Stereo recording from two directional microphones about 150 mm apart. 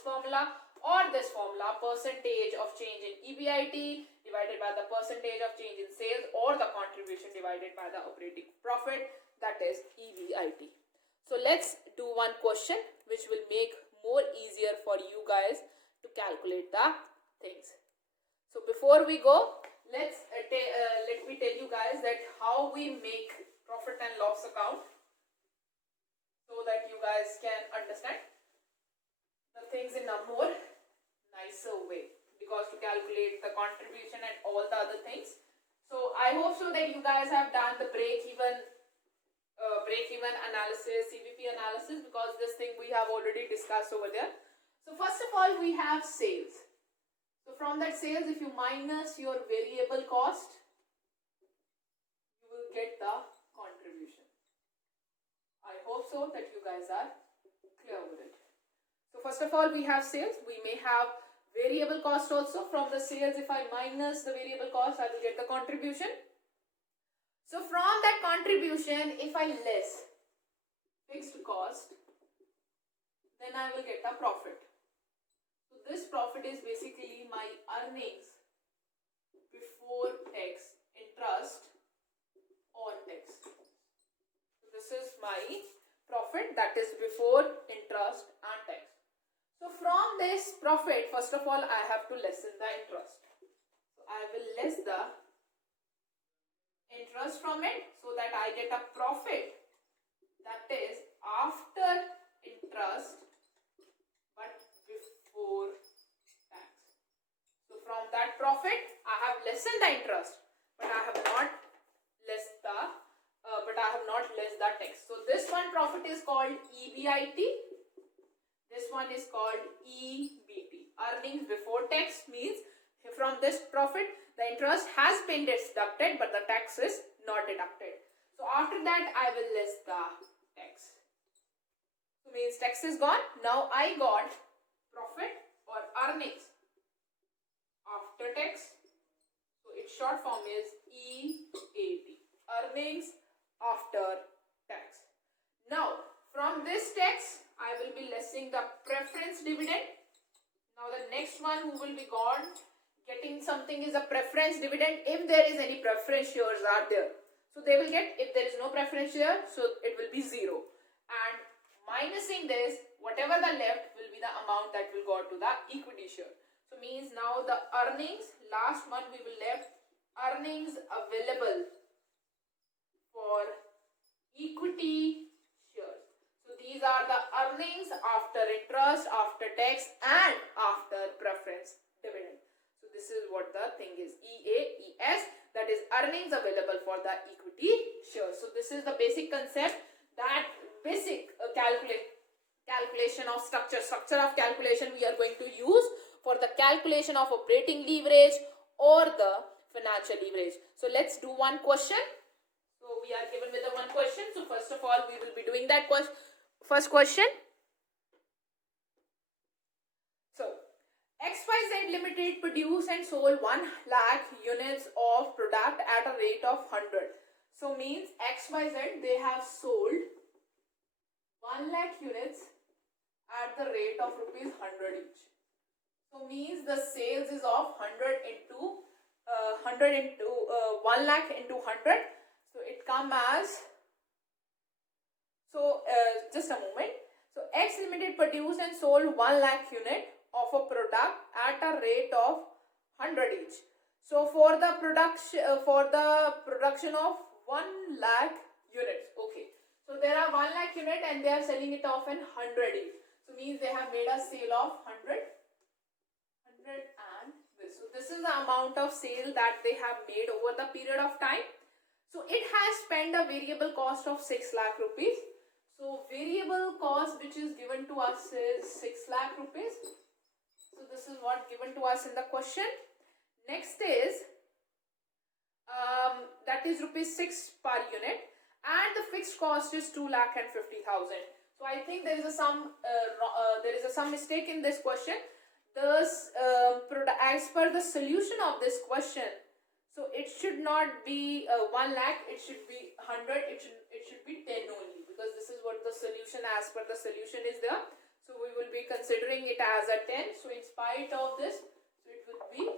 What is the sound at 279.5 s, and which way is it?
A woman's voice, 20° left (ahead or behind).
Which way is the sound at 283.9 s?
20° left (ahead or behind).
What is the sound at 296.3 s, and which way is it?
A woman's voice, 20° left (ahead or behind).